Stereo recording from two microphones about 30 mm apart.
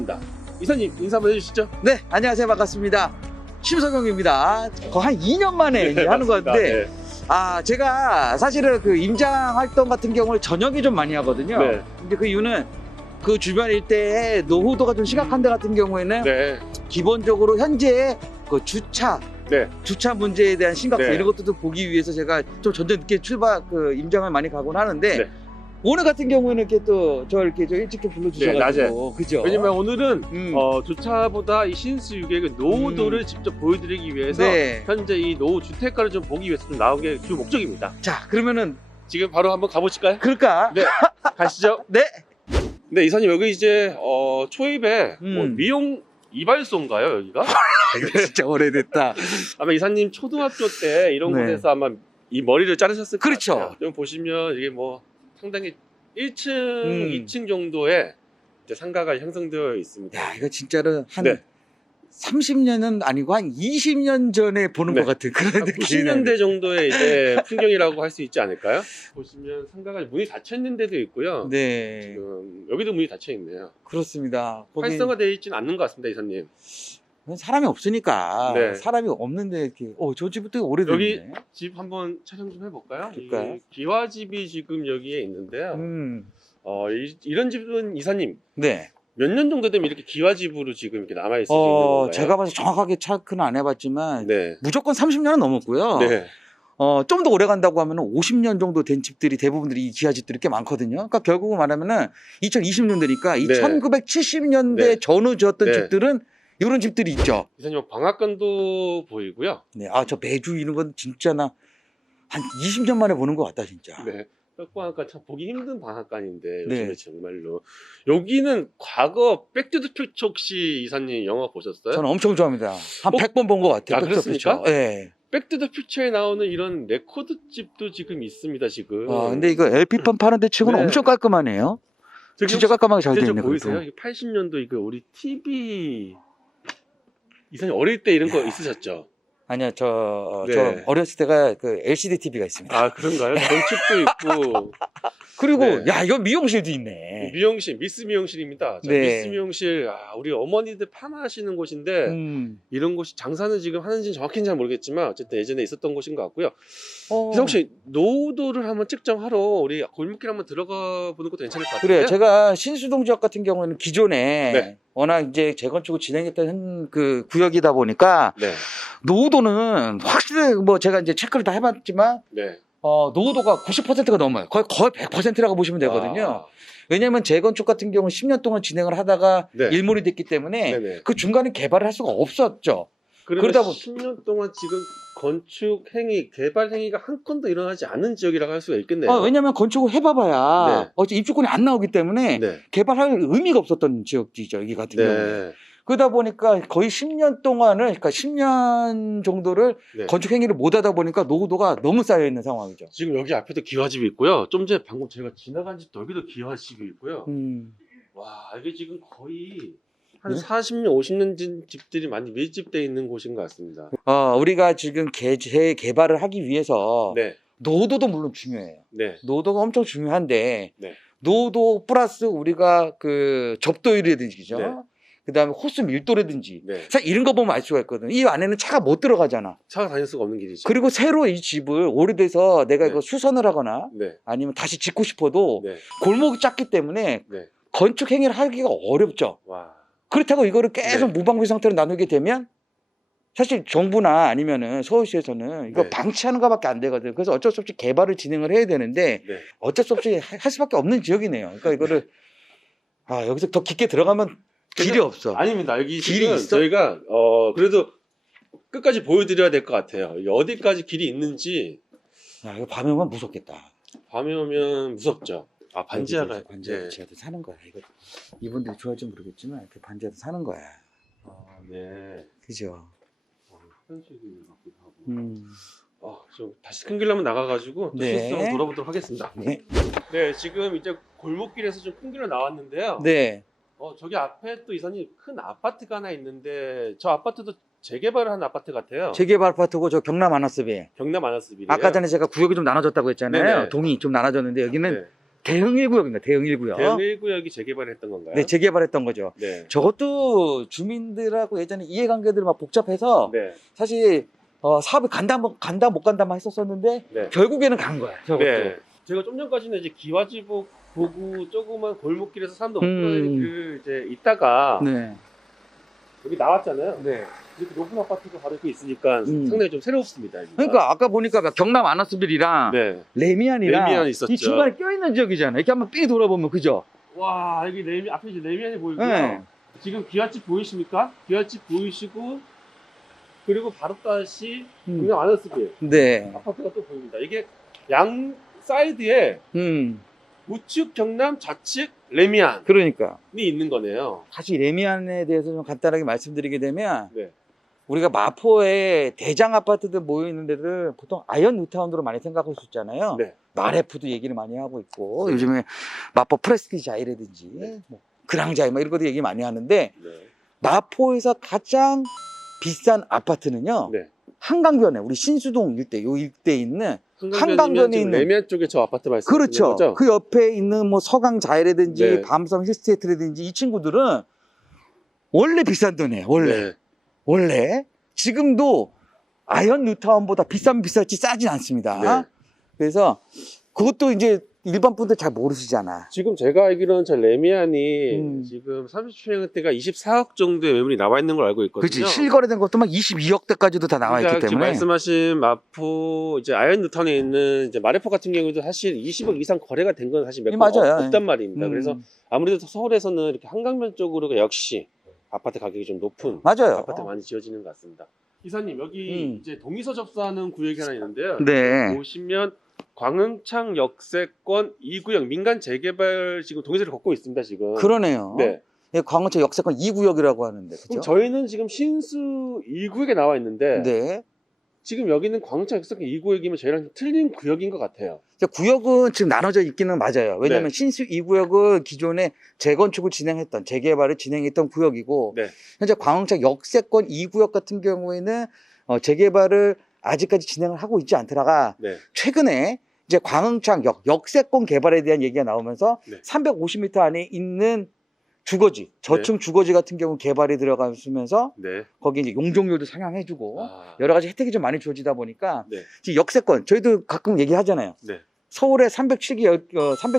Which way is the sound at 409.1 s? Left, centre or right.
Centre.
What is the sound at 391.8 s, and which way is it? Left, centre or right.
Speech, centre.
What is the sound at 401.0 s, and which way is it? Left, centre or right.
Speech, left.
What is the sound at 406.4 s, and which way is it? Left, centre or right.
Speech, centre.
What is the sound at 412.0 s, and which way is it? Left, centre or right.
Speech, left.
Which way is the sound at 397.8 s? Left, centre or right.
Centre.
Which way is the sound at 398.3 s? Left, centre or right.
Left.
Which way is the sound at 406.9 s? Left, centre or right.
Left.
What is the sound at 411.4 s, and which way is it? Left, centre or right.
Speech, centre.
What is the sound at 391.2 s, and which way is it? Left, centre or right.
Speech, centre.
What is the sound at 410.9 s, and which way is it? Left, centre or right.
Speech, centre.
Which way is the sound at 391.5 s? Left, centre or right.
Centre.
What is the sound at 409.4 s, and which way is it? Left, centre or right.
Speech, centre.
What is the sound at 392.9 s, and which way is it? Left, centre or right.
Speech, centre.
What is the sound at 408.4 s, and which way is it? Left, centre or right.
Speech, centre.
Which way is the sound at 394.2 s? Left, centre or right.
Centre.